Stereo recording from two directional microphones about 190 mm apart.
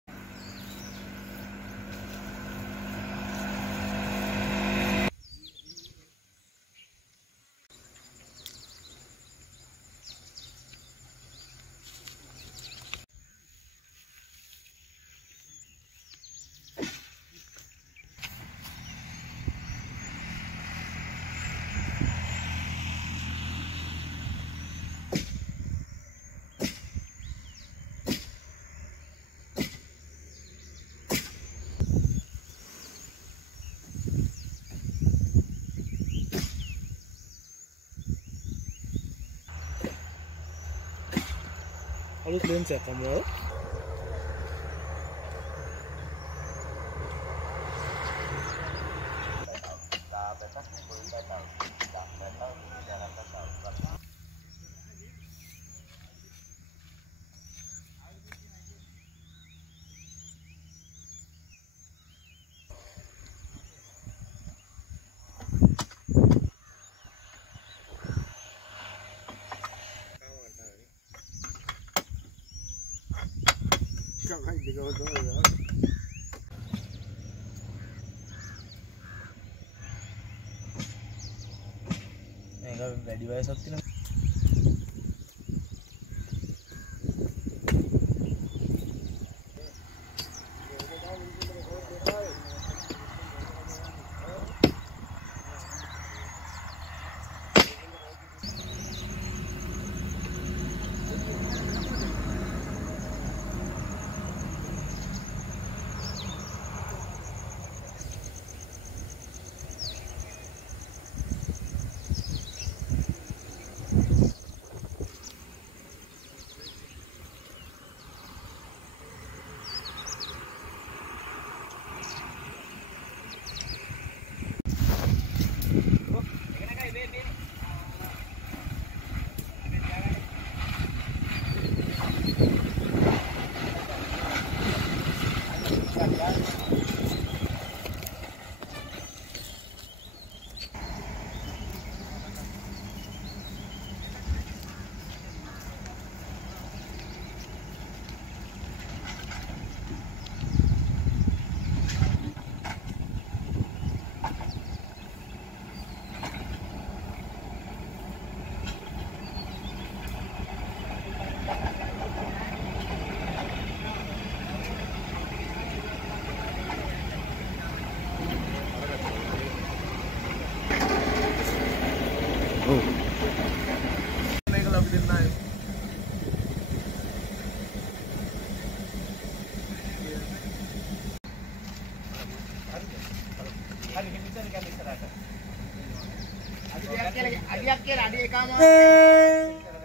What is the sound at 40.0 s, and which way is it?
Vehicle, 30° right (ahead or behind).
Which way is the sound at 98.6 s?
35° right (ahead or behind).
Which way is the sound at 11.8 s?
30° right (ahead or behind).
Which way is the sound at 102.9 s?
15° left (ahead or behind).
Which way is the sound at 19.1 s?
50° right (ahead or behind).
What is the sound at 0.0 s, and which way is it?
Vehicle, centre (ahead or behind).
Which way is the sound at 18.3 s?
15° right (ahead or behind).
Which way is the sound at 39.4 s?
30° right (ahead or behind).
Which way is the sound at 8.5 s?
Centre (ahead or behind).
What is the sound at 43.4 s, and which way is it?
Vehicle, 15° right (ahead or behind).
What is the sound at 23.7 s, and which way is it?
Vehicle, 30° right (ahead or behind).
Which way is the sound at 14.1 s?
35° right (ahead or behind).